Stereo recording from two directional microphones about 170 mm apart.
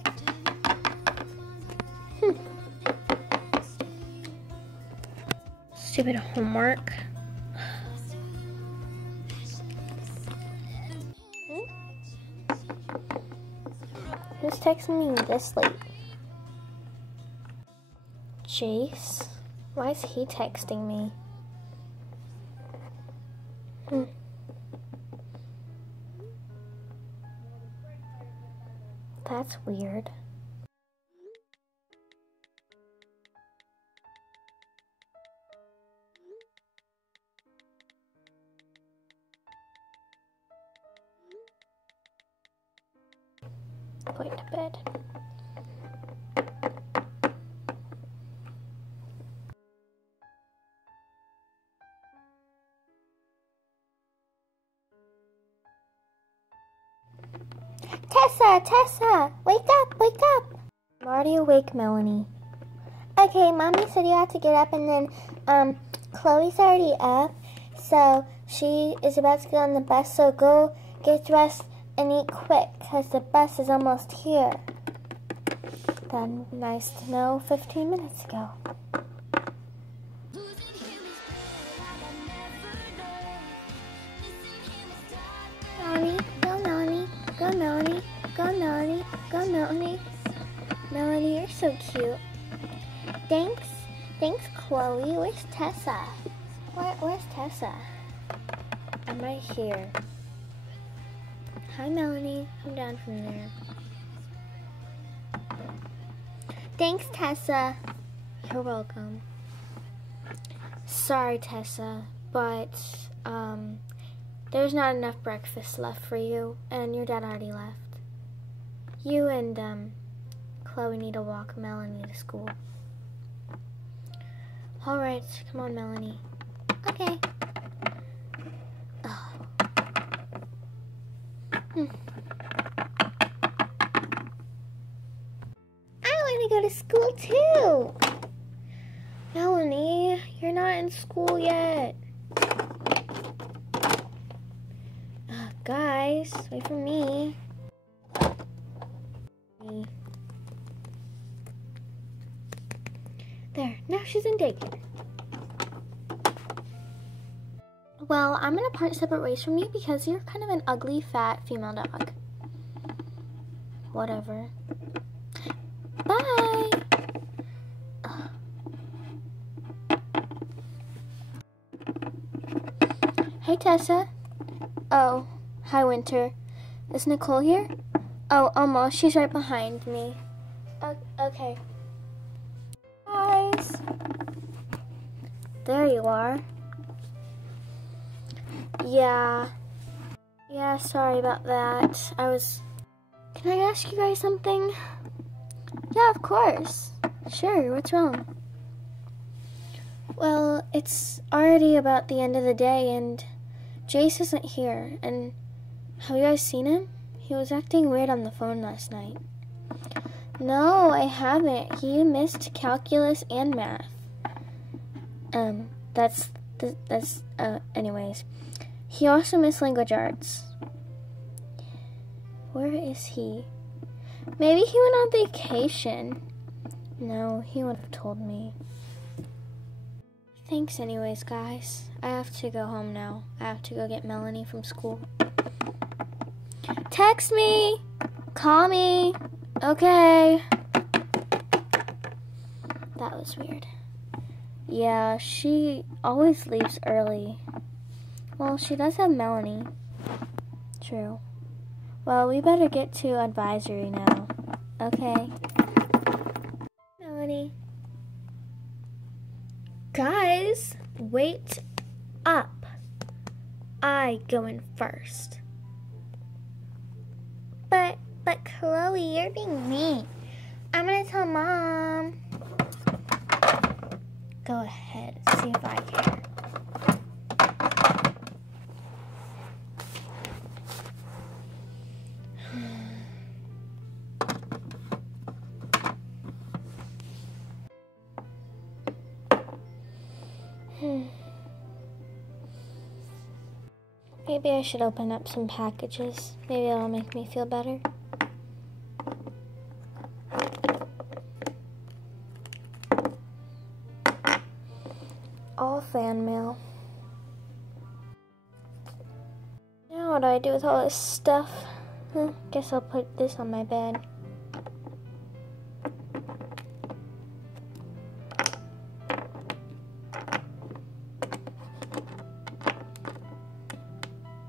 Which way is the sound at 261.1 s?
Centre (ahead or behind).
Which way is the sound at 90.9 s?
5° right (ahead or behind).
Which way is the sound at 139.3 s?
5° left (ahead or behind).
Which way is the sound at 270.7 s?
5° left (ahead or behind).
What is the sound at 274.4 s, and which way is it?
Speech, centre (ahead or behind).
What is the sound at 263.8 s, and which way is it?
A woman's voice, centre (ahead or behind).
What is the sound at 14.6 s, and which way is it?
Speech, 15° left (ahead or behind).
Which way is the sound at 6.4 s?
10° right (ahead or behind).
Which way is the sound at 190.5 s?
15° right (ahead or behind).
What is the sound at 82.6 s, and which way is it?
Music, 10° right (ahead or behind).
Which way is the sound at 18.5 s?
5° right (ahead or behind).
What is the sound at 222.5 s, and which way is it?
A child's voice, 5° left (ahead or behind).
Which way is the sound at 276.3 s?
20° left (ahead or behind).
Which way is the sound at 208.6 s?
5° left (ahead or behind).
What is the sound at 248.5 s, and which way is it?
Speech, 5° right (ahead or behind).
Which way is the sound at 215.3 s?
5° left (ahead or behind).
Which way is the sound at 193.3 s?
5° right (ahead or behind).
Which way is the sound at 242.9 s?
5° right (ahead or behind).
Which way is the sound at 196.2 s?
5° right (ahead or behind).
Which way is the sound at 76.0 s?
10° right (ahead or behind).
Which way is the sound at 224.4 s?
5° left (ahead or behind).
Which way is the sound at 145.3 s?
5° left (ahead or behind).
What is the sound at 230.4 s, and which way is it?
A child's voice, centre (ahead or behind).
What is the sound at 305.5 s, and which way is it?
A woman's voice, 15° right (ahead or behind).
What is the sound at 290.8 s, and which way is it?
Music, 5° right (ahead or behind).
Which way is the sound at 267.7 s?
Centre (ahead or behind).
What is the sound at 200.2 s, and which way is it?
A woman's voice, 5° left (ahead or behind).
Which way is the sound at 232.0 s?
Centre (ahead or behind).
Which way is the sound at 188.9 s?
15° right (ahead or behind).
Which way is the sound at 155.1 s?
25° left (ahead or behind).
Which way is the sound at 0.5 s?
30° left (ahead or behind).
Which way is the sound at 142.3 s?
20° left (ahead or behind).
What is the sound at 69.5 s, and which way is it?
Speech, 20° right (ahead or behind).